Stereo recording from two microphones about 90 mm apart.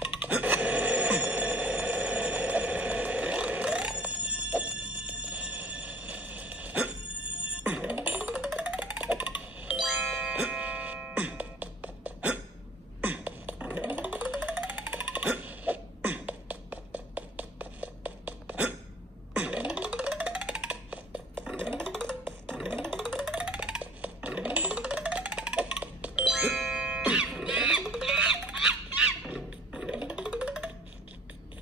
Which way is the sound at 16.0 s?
15° right (ahead or behind).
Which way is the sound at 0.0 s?
15° right (ahead or behind).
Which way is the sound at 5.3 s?
15° right (ahead or behind).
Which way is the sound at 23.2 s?
10° right (ahead or behind).